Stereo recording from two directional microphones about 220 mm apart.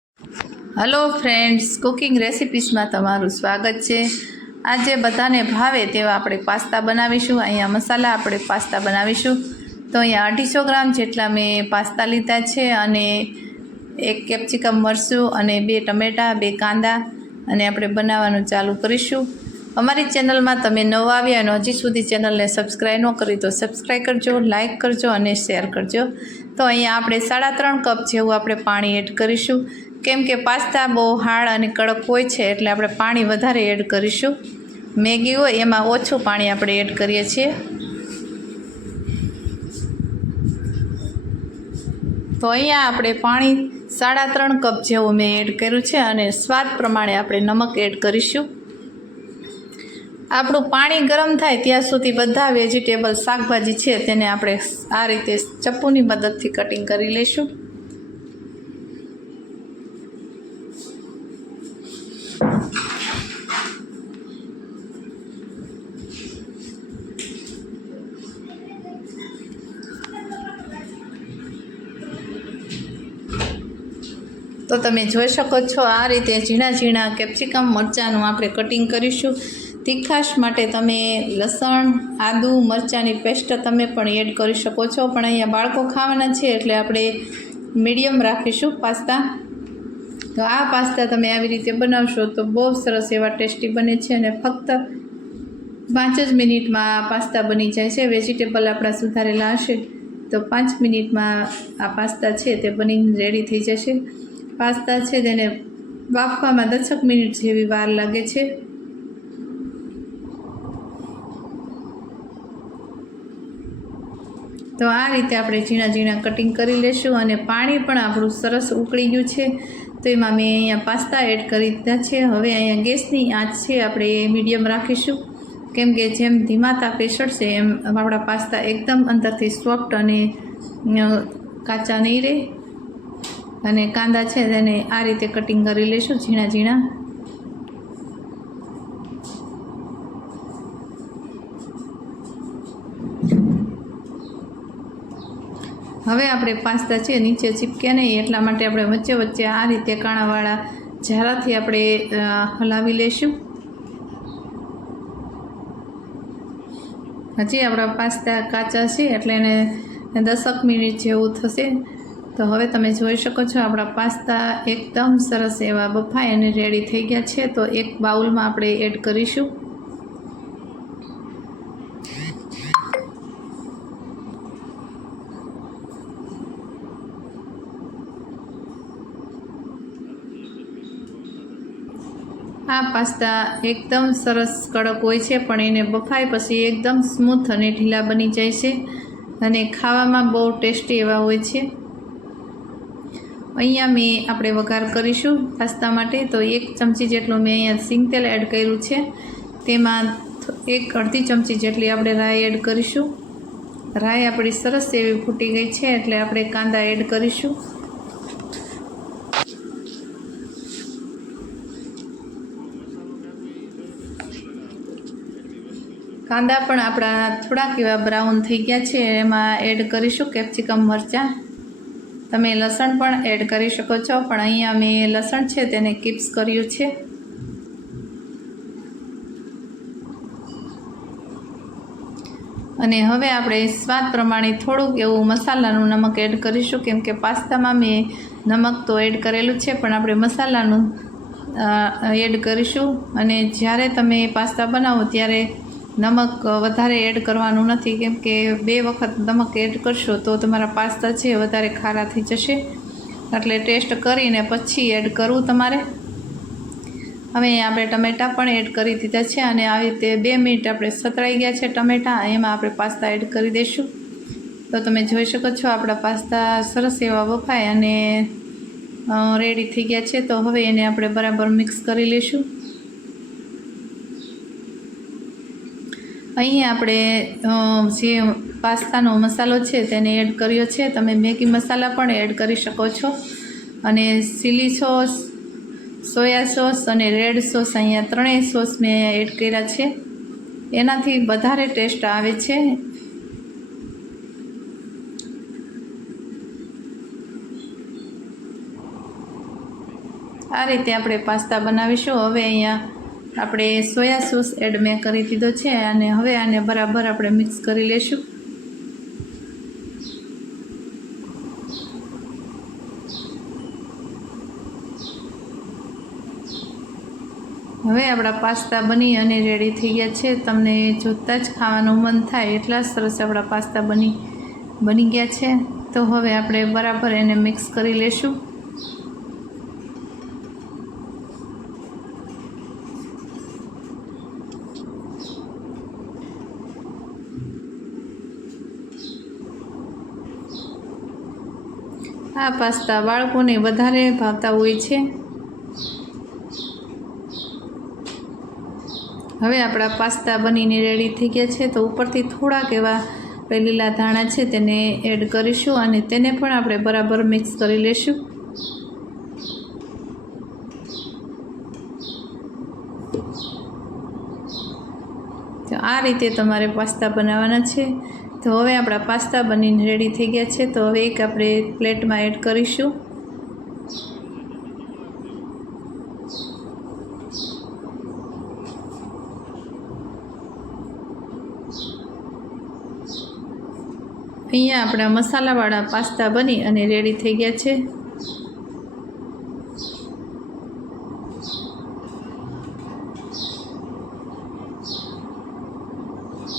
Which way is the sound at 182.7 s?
5° right (ahead or behind).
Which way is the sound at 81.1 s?
10° right (ahead or behind).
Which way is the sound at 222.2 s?
10° right (ahead or behind).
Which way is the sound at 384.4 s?
5° right (ahead or behind).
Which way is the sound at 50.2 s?
5° right (ahead or behind).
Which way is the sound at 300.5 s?
10° right (ahead or behind).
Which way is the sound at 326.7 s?
10° right (ahead or behind).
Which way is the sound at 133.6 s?
10° right (ahead or behind).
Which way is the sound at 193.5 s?
10° right (ahead or behind).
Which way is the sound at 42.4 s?
5° right (ahead or behind).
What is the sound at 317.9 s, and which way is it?
A woman's voice, 10° right (ahead or behind).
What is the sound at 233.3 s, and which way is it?
A woman's voice, 5° right (ahead or behind).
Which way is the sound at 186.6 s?
10° right (ahead or behind).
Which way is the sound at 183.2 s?
10° right (ahead or behind).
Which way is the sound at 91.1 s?
10° right (ahead or behind).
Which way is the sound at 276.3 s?
10° right (ahead or behind).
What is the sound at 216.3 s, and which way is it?
Speech, 5° right (ahead or behind).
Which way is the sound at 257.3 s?
5° right (ahead or behind).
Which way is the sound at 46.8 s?
5° right (ahead or behind).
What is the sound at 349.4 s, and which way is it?
A woman's voice, 5° right (ahead or behind).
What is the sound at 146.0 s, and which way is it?
A woman's voice, 15° right (ahead or behind).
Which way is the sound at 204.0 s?
10° right (ahead or behind).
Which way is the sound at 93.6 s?
15° right (ahead or behind).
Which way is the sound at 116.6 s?
10° right (ahead or behind).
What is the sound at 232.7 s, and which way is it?
A woman's voice, 5° right (ahead or behind).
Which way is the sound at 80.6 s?
35° right (ahead or behind).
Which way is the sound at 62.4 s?
35° left (ahead or behind).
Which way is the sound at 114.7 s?
10° right (ahead or behind).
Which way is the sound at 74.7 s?
10° right (ahead or behind).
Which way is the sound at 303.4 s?
5° right (ahead or behind).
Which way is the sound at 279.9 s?
10° right (ahead or behind).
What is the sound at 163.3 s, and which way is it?
A woman's voice, 15° right (ahead or behind).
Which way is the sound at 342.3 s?
5° right (ahead or behind).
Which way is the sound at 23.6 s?
Centre (ahead or behind).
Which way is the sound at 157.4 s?
15° right (ahead or behind).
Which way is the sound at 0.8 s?
Centre (ahead or behind).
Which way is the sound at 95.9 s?
10° right (ahead or behind).